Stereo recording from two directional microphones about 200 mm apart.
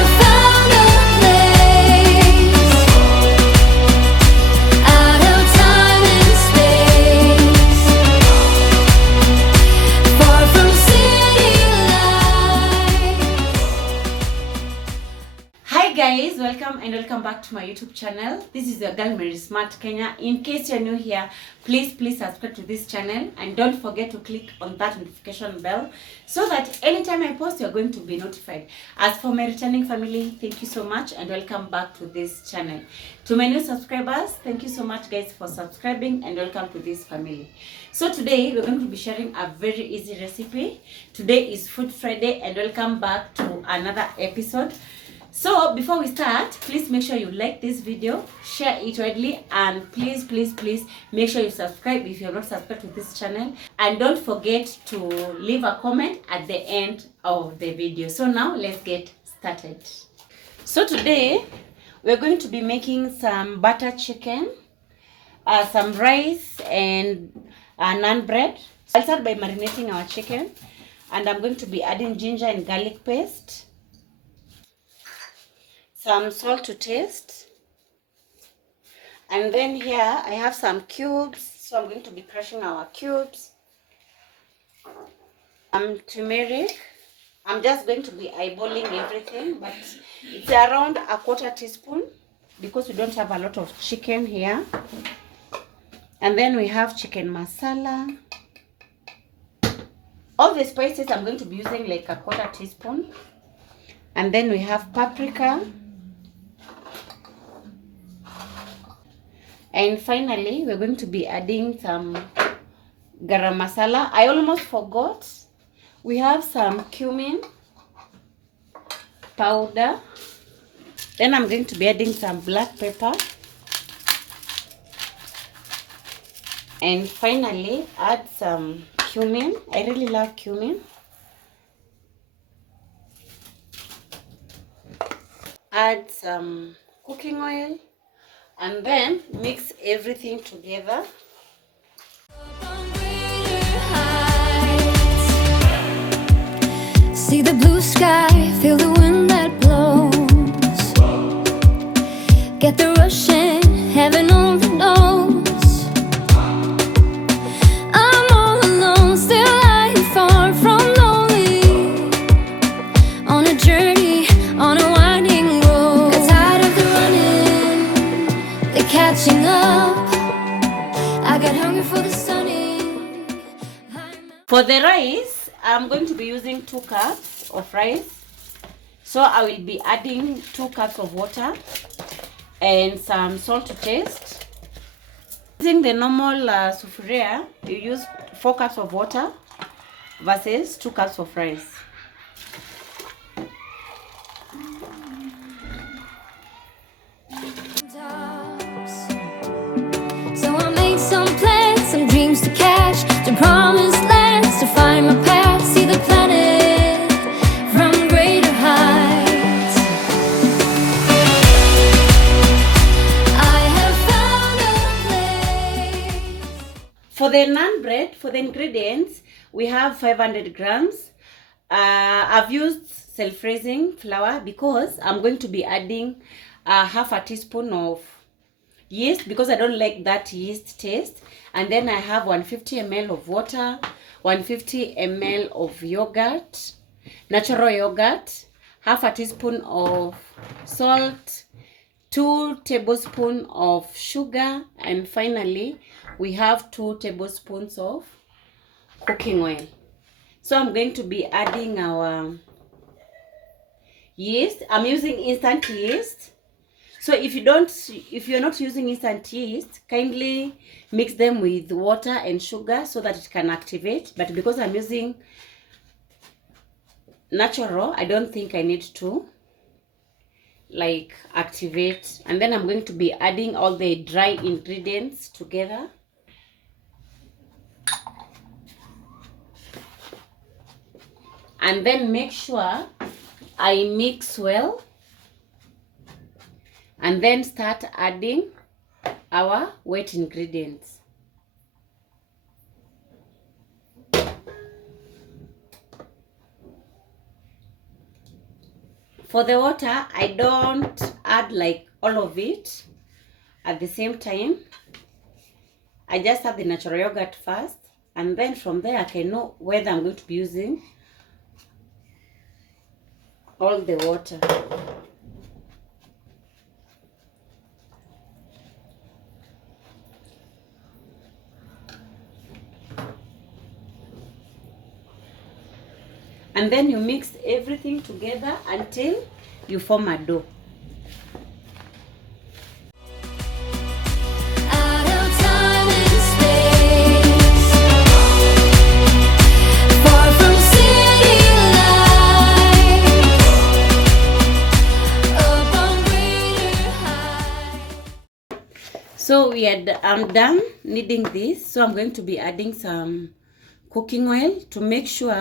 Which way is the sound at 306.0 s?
55° left (ahead or behind).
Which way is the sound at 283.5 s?
15° left (ahead or behind).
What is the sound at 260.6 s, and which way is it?
Speech, 55° left (ahead or behind).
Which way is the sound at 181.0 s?
50° right (ahead or behind).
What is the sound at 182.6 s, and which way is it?
Speech, 45° right (ahead or behind).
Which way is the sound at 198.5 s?
Centre (ahead or behind).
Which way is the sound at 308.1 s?
50° left (ahead or behind).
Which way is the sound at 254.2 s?
55° left (ahead or behind).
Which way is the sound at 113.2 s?
50° right (ahead or behind).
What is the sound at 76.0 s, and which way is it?
A woman's voice, 40° right (ahead or behind).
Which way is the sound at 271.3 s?
55° left (ahead or behind).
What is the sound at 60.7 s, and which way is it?
A woman's voice, 55° right (ahead or behind).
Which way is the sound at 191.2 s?
50° right (ahead or behind).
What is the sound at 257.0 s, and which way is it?
Speech, 55° left (ahead or behind).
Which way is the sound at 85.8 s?
45° right (ahead or behind).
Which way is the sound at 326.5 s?
55° left (ahead or behind).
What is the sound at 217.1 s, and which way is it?
Speech, 45° left (ahead or behind).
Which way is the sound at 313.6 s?
55° left (ahead or behind).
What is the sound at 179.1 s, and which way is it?
Speech, 45° right (ahead or behind).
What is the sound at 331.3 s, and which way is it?
Walk, 10° left (ahead or behind).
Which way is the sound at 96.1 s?
45° right (ahead or behind).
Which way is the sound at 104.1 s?
50° right (ahead or behind).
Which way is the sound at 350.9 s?
55° left (ahead or behind).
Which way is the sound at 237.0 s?
50° left (ahead or behind).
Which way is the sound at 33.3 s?
Centre (ahead or behind).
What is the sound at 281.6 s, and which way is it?
Speech, 50° left (ahead or behind).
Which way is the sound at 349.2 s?
50° left (ahead or behind).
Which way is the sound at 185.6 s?
45° right (ahead or behind).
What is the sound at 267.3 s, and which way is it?
Speech, 50° left (ahead or behind).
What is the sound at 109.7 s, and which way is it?
A woman's voice, 45° right (ahead or behind).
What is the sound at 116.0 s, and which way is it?
Speech, 50° right (ahead or behind).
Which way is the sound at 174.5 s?
55° right (ahead or behind).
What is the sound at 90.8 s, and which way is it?
Speech, 45° right (ahead or behind).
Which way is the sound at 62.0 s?
40° right (ahead or behind).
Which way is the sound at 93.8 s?
45° right (ahead or behind).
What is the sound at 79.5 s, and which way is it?
A woman's voice, 40° right (ahead or behind).